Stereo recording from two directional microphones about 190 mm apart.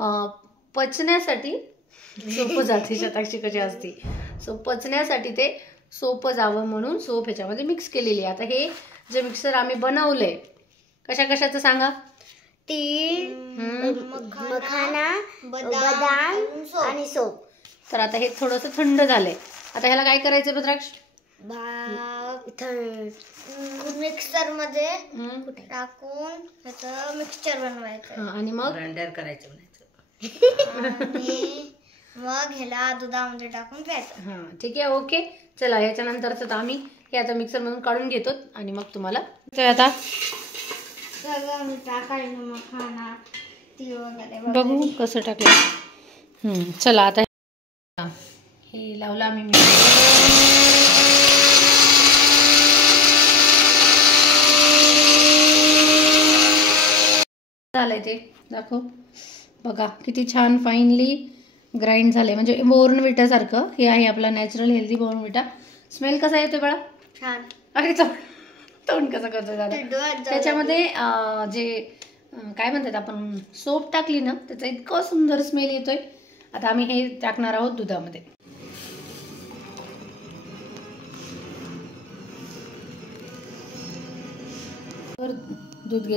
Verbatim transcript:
पचण्यासाठी सोपं जाते. शताक्षी कशी असते, सो पचण्यासाठी ते सोपं जावं म्हणून सोप ह्याच्यामध्ये मिक्स केलेली आहे. आता हे जे मिक्सर आम्ही बनवलंय कशा कशाचं सांगा? तीळ, मखाना, बदाम आणि सोप. तर आता हे थोडंसं थंड झालंय. आता ह्याला काय करायचं भद्राक्ष? मिक्सर मध्ये टाकून ह्याचं मिक्सचर बनवायचं आणि मग ग्राइंडर करायचं मग ह्याला दुधामध्ये टाकून प्यायचं. हा ठीक आहे, ओके. चला याच्यानंतरच आम्ही हे आता मिक्सर मधून काढून घेतो आणि मग तुम्हाला आता सगळं टाकायचं मखाना, तीळ वगैरे बघू कसं टाकायचं. हम्म चला आता हे लावलं आम्ही झालंय ते दाखव. बघा किती छान फाईनली ग्राइंड झाले. म्हणजे बोर्नविटा सारखं हे आहे आपला नॅचरल हेल्दी बोर्नविटा. स्मेल कसा येतो बाळा? छान. अरे तोंड कसं करतो दादा. त्याच्यामध्ये जे काय म्हणतात आपण सोप टाकली ना त्याचा इतकं सुंदर स्मेल येतोय. आता आम्ही हे टाकणार आहोत दुधामध्ये. दूध घे.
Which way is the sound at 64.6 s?
25° left (ahead or behind).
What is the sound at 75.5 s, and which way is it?
Speech, 20° left (ahead or behind).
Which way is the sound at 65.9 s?
15° left (ahead or behind).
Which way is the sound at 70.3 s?
Centre (ahead or behind).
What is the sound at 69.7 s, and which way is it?
A woman's voice, 20° right (ahead or behind).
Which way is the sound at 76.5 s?
10° left (ahead or behind).